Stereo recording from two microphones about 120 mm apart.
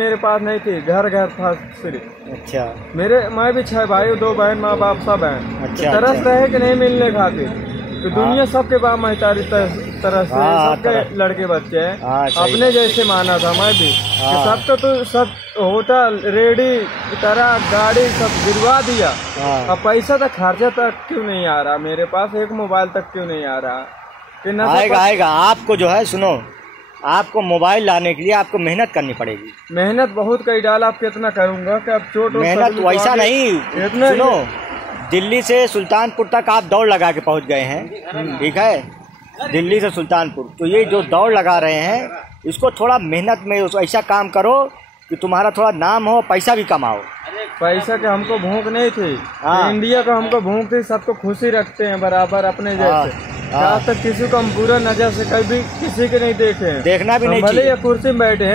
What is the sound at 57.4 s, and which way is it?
Speech, 35° left (ahead or behind).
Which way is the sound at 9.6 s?
25° left (ahead or behind).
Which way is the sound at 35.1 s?
Centre (ahead or behind).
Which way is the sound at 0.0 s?
25° left (ahead or behind).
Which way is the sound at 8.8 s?
35° left (ahead or behind).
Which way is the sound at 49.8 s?
25° left (ahead or behind).